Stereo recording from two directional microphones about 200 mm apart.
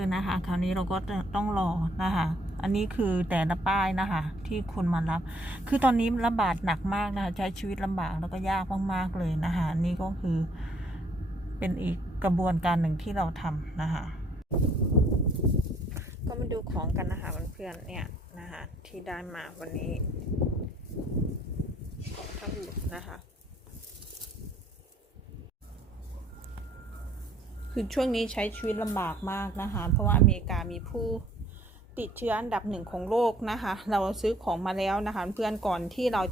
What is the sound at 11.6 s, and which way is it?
Speech, 10° right (ahead or behind).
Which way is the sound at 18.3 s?
5° right (ahead or behind).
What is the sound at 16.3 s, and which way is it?
Speech, 20° right (ahead or behind).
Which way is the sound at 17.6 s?
Centre (ahead or behind).